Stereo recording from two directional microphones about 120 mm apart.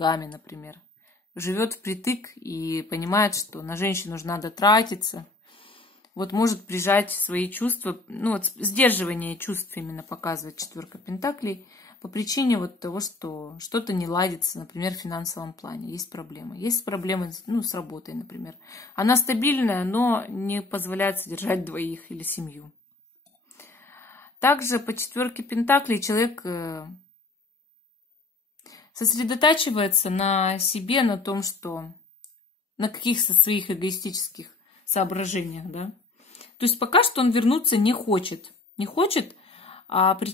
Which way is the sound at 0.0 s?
35° left (ahead or behind).